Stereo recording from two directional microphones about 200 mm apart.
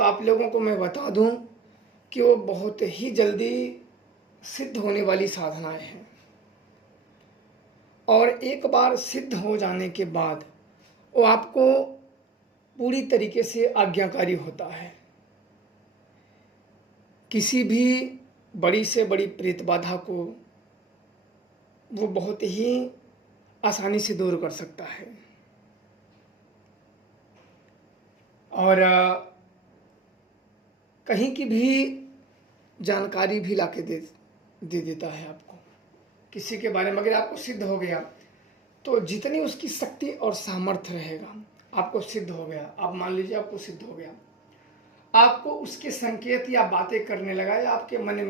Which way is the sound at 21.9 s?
30° left (ahead or behind).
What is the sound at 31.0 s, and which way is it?
Speech, 35° left (ahead or behind).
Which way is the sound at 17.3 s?
25° left (ahead or behind).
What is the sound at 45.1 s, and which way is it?
Speech, 40° left (ahead or behind).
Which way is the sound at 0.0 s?
35° left (ahead or behind).